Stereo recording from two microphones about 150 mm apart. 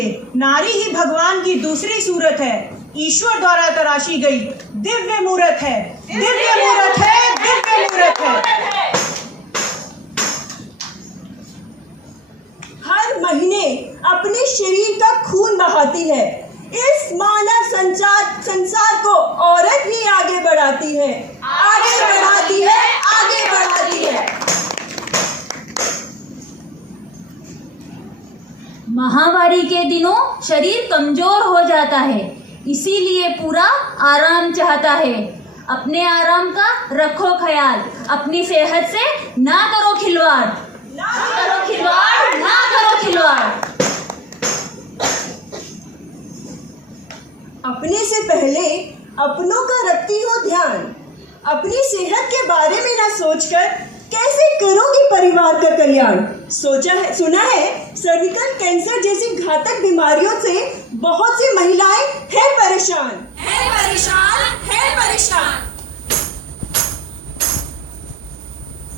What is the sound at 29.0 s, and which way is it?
A woman's voice, 30° left (ahead or behind).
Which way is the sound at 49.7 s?
35° left (ahead or behind).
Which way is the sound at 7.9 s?
20° right (ahead or behind).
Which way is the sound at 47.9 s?
35° left (ahead or behind).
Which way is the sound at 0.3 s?
25° left (ahead or behind).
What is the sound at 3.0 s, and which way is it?
A woman's voice, 25° left (ahead or behind).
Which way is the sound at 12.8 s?
35° left (ahead or behind).